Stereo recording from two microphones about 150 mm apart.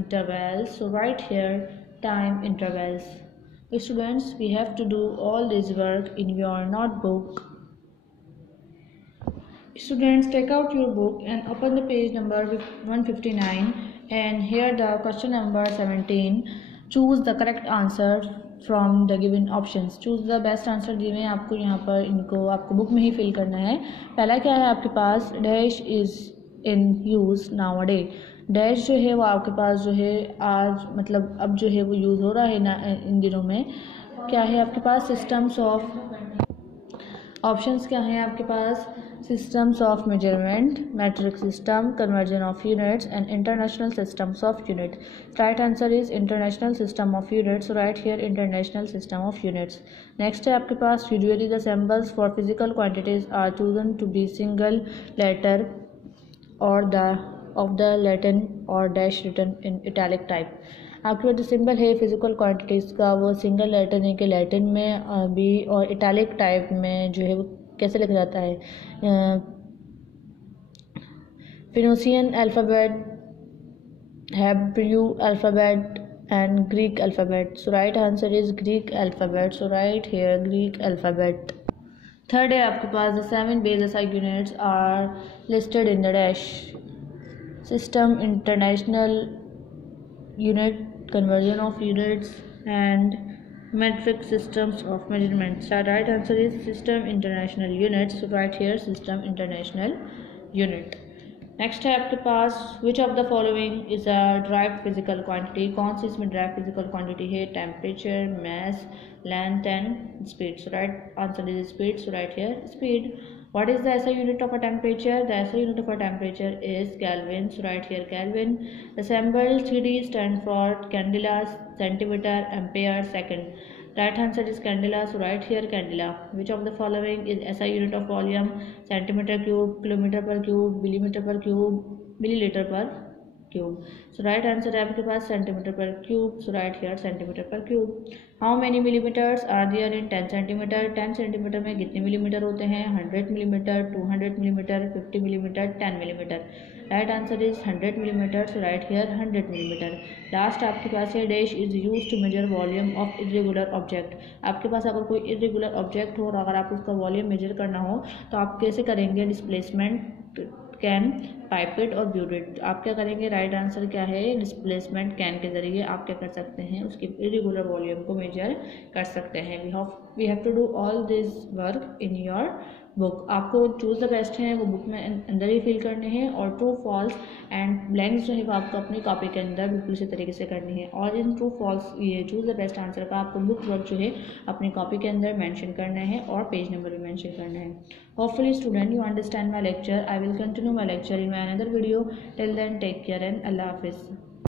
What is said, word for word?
intervals. So write here time intervals. Students, we have to do all this work in your notebook. Students, take out your book and open the page number one fifty-nine, and here the question number seventeen. Choose the correct answer from the given options. Choose the best answer दिए हैं आपको, यहाँ पर इनको आपको book में ही fill करना है. पहला क्या है आपके पास, dash is in use नाउअडे. Dash जो है वो आपके पास जो है आज मतलब अब जो है वो यूज़ हो रहा है ना इन दिनों में. क्या है आपके पास, सिस्टम्स ऑफ ऑप्शंस क्या हैं आपके पास, systems of measurement, metric system, conversion of units, and international systems of unit. Right answer is international system of units. So write here international system of units. Next है आपके पास, usually the symbols for physical quantities are chosen to be single letter or the of the Latin or dash written in italic type. आपके पास जो symbol है physical quantities का वो single letter है कि Latin में भी और इटैलिक टाइप में जो है वो कैसे लिखा जाता है. फिनोसियन alphabet, Hebrew alphabet and Greek alphabet. So right answer is Greek alphabet. So right here Greek alphabet. Third है आपके पास, the seven basic units are listed in the dash. System, international unit, conversion of units, and metric systems of measurement. So right answer is system international units. So right here system international unit. Next है आपके पास, which of the following is a derived physical quantity. कौन सी इसमें derived physical quantity है, temperature, mass, length and speed. So right answer is speed. So right here speed. What is the S I unit of a temperature? The S I unit of a temperature is Kelvin. So right here Kelvin. The symbol C D stand for candela, centimeter, ampere, second. Right answer is candela. So right here candela. Which of the following is S I unit of volume? Centimeter cube, kilometer per cube, millimeter per cube, milliliter per cube. So right answer है आपके पास centimeter per cube. So right here centimeter per cube. How many millimeters are there in ten centimeter? ten centimeter में कितने millimeter होते हैं? one hundred millimeter, two hundred millimeter, fifty millimeter, ten millimeter. Right answer is one hundred millimeter. So right here one hundred millimeter. Last आपके पास है dash is used to measure volume of irregular object. आपके पास अगर कोई irregular object हो और अगर आप उसका volume measure करना हो तो आप कैसे करेंगे? Displacement कैन, पाइपेट और ब्यूरेट. आप क्या करेंगे? राइट आंसर क्या है? डिस्प्लेसमेंट कैन के जरिए आप क्या कर सकते हैं? उसकी इरेगुलर वॉल्यूम को मेजर कर सकते हैं. We have we have to do all this work in your book. आपको चूज़ द बेस्ट हैं वो बुक में अंदर ही फिल करने हैं और ट्रू फॉल्स एंड ब्लैंक्स जो है वो आपको अपनी कॉपी के अंदर बिल्कुल इसी तरीके से करनी है. और इन ट्रू फॉल्स ये चूज़ द बेस्ट आंसर का आपको बुक वर्क जो है अपनी कॉपी के अंदर मेंशन करना है और पेज नंबर भी मेंशन करना है. Hopefully student you understand my lecture. I will continue my lecture in my another video. Till then take care and Allah Hafiz.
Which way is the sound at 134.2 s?
45° left (ahead or behind).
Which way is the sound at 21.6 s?
40° left (ahead or behind).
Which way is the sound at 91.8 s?
55° left (ahead or behind).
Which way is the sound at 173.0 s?
50° left (ahead or behind).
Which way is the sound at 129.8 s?
50° left (ahead or behind).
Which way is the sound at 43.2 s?
25° left (ahead or behind).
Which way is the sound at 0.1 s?
50° left (ahead or behind).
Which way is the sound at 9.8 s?
45° left (ahead or behind).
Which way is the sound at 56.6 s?
25° left (ahead or behind).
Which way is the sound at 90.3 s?
25° left (ahead or behind).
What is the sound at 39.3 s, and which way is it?
A woman's voice, 30° left (ahead or behind).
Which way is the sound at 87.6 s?
25° left (ahead or behind).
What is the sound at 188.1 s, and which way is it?
A woman's voice, 45° left (ahead or behind).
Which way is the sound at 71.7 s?
25° left (ahead or behind).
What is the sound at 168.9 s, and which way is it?
A man's voice, 50° left (ahead or behind).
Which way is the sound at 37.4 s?
35° left (ahead or behind).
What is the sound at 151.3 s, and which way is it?
A man's voice, 45° left (ahead or behind).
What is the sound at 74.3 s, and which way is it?
A woman's voice, 25° left (ahead or behind).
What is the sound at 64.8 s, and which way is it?
A woman's voice, 25° left (ahead or behind).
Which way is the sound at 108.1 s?
45° left (ahead or behind).